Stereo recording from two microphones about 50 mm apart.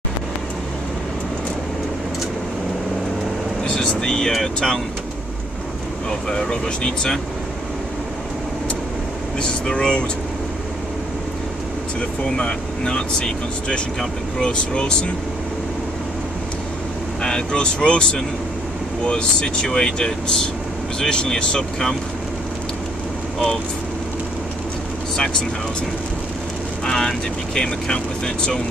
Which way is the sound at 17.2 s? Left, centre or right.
Centre.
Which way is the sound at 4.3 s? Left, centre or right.
Centre.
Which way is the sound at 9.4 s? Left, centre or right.
Centre.